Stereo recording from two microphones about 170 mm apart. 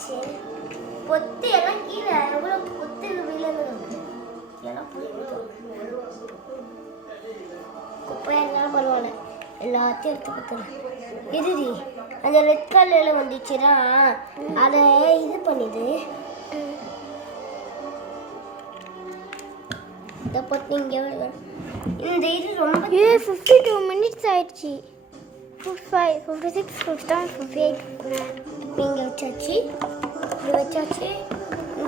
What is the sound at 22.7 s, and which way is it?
A child's voice, 5° right (ahead or behind).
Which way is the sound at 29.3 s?
30° left (ahead or behind).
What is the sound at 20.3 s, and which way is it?
A woman's voice, 30° left (ahead or behind).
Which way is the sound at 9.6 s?
45° left (ahead or behind).